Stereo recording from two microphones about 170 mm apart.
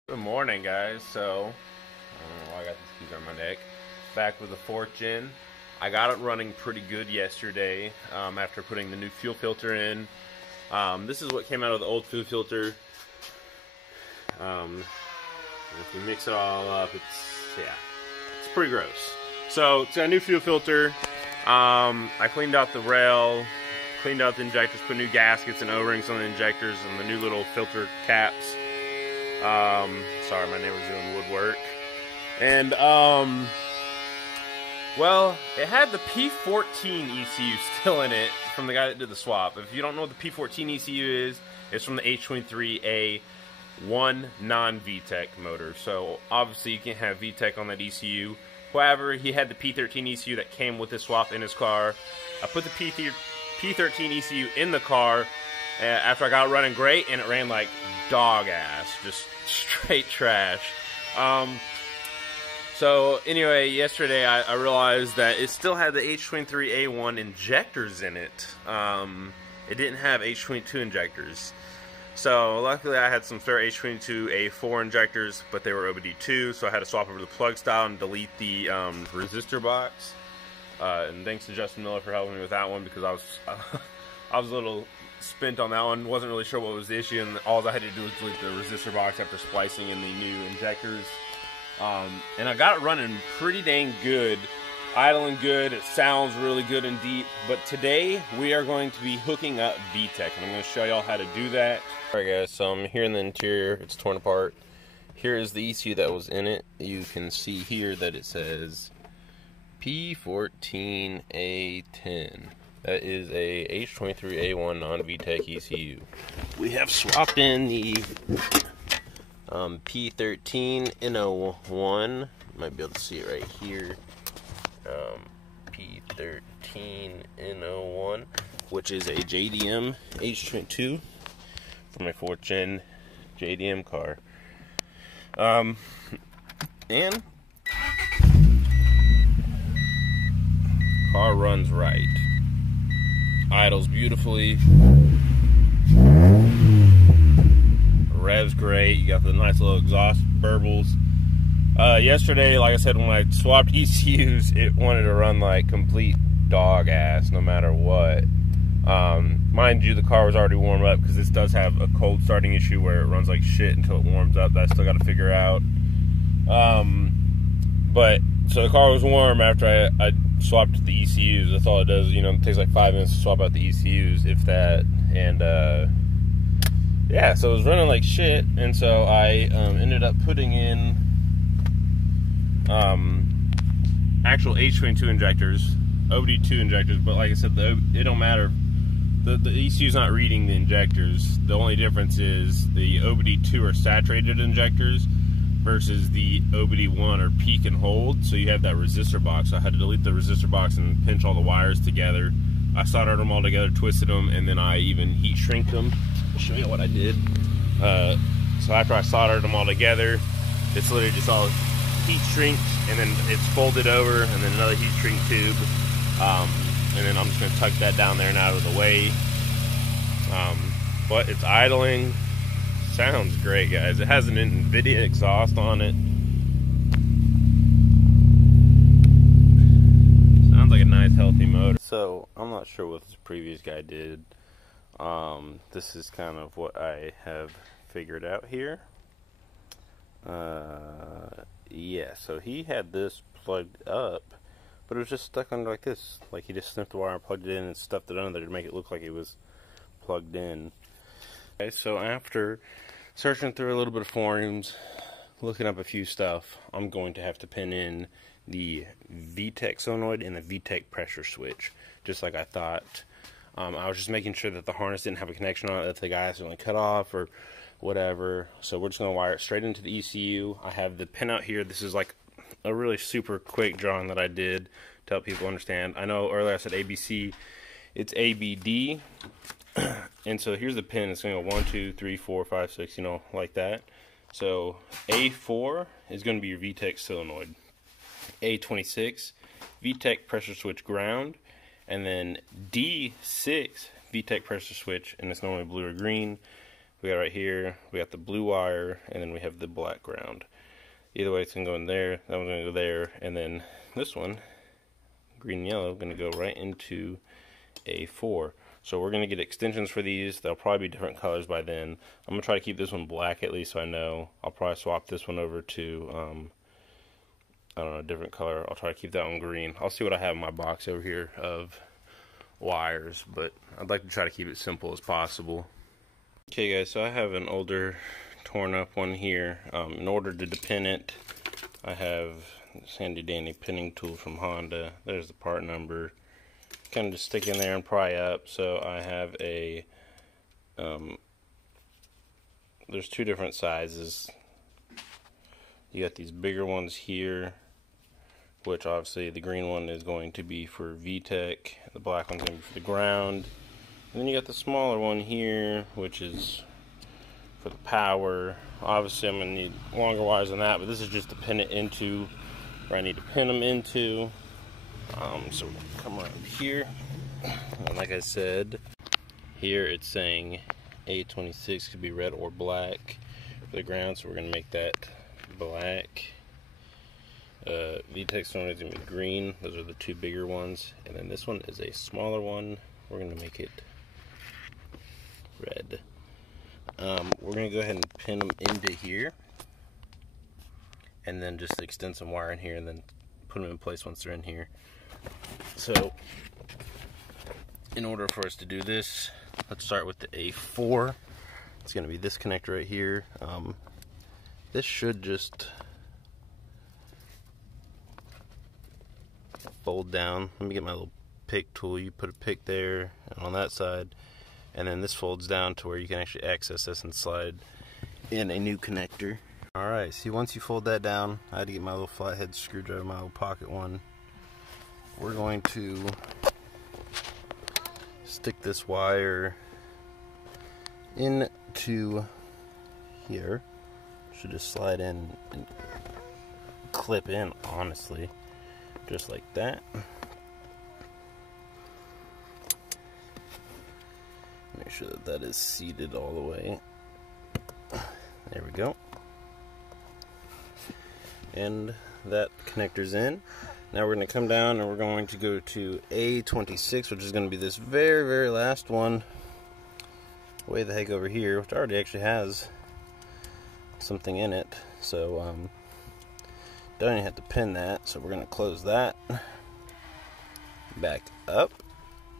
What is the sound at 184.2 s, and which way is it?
Speech, 15° right (ahead or behind).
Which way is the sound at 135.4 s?
15° right (ahead or behind).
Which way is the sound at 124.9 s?
10° right (ahead or behind).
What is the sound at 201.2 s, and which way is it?
Speech, 30° right (ahead or behind).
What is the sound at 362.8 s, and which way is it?
Speech, 45° right (ahead or behind).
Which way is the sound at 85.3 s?
15° left (ahead or behind).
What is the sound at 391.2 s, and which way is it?
Speech, centre (ahead or behind).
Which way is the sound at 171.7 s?
45° right (ahead or behind).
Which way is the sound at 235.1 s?
5° right (ahead or behind).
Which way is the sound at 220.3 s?
Centre (ahead or behind).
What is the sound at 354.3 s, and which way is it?
Speech, 15° right (ahead or behind).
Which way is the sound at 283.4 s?
Centre (ahead or behind).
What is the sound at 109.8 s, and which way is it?
Speech, 5° right (ahead or behind).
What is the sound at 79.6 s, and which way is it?
Speech, 25° left (ahead or behind).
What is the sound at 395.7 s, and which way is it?
Speech, 20° left (ahead or behind).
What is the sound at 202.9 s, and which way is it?
Speech, 45° right (ahead or behind).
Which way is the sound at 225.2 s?
10° left (ahead or behind).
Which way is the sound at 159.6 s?
10° right (ahead or behind).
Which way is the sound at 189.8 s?
40° right (ahead or behind).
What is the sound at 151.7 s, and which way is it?
Speech, 40° right (ahead or behind).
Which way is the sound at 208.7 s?
15° right (ahead or behind).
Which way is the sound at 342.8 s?
5° left (ahead or behind).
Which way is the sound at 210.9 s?
20° right (ahead or behind).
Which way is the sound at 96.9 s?
70° right (ahead or behind).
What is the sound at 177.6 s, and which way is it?
Speech, 45° right (ahead or behind).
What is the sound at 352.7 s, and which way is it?
Speech, 15° right (ahead or behind).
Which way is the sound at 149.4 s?
45° right (ahead or behind).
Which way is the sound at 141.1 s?
25° right (ahead or behind).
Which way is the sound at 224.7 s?
20° left (ahead or behind).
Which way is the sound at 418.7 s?
10° left (ahead or behind).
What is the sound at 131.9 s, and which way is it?
Speech, 15° right (ahead or behind).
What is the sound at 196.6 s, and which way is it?
Speech, 35° right (ahead or behind).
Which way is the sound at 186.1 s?
35° right (ahead or behind).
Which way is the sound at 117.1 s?
Centre (ahead or behind).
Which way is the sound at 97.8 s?
10° left (ahead or behind).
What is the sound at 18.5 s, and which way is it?
Speech, 5° left (ahead or behind).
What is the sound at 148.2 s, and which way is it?
Speech, 25° right (ahead or behind).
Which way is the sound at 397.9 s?
10° left (ahead or behind).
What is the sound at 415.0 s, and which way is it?
Speech, 25° right (ahead or behind).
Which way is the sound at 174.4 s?
20° right (ahead or behind).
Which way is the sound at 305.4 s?
Centre (ahead or behind).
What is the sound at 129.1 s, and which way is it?
Speech, 20° right (ahead or behind).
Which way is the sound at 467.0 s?
15° right (ahead or behind).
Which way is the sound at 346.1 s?
Centre (ahead or behind).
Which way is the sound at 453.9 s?
15° right (ahead or behind).